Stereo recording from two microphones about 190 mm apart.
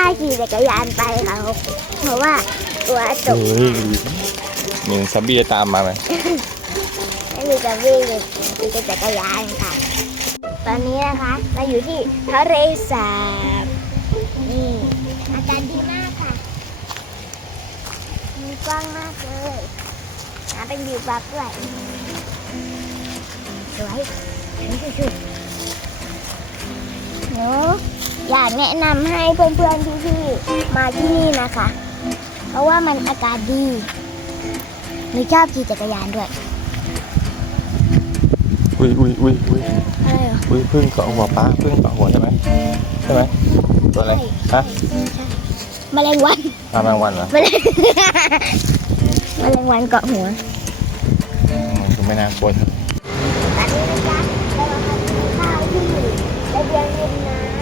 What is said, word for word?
ขี่จักรยานไปค่ะเพราะว่าตัวตกมีซับบี้ตามมาไหมไม่มีซับบี้มีจักรยานค่ะตอนนี้นะคะเราอยู่ที่ทะเลสาบนี่อากาศดีมากค่ะมีกว้างมากเลยน้ำเป็นวิวบักด้วยสวยชุดๆหนูอยากแนะนำให้เพื่อนๆพี่ๆมาที่นี่นะคะเพราะว่ามันอากาศดีหนูชอบขี่จักรยานด้วยอุ้ยอุ้ยอุ้ยอุ้ยอะไรเหรออุ้ยพึ่งเกาะหัวป้าพึ่งเกาะหัวใช่ไหมใช่ไหมตัวอะไรฮะแมลงวันแมลงวันเหรอแมลงแมลงวันเกาะหัวคือไม่น่ากลัวตอนนี้นะคะเรามาทานข้าวที่ระเบียงริมน้ำ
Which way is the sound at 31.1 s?
10° left (ahead or behind).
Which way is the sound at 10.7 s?
Centre (ahead or behind).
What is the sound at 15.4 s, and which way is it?
Boat, 45° right (ahead or behind).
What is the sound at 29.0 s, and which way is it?
A child's voice, centre (ahead or behind).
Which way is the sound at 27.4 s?
35° right (ahead or behind).